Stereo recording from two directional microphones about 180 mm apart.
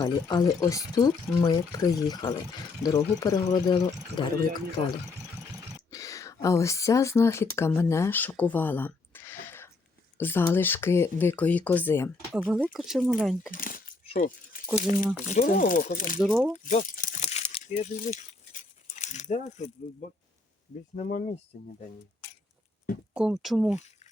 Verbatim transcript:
Але ось тут ми приїхали. Дорогу перегородило, дерево і копали. А ось ця знахідка мене шокувала. Залишки дикої кози. А велика чи маленька? Що? Козеня. Здорово, коза. Здорово? Да. Я дивлюсь, де тут? Бо більш нема місця ніде. Ком, чому?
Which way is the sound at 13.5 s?
50° left (ahead or behind).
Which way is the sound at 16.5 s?
45° left (ahead or behind).